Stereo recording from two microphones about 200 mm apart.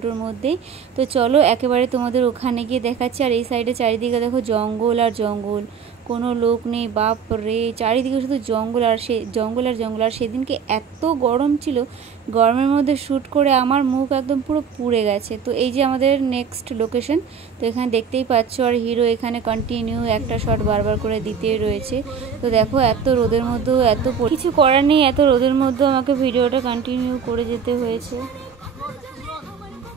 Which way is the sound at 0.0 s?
30° right (ahead or behind).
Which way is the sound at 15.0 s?
30° right (ahead or behind).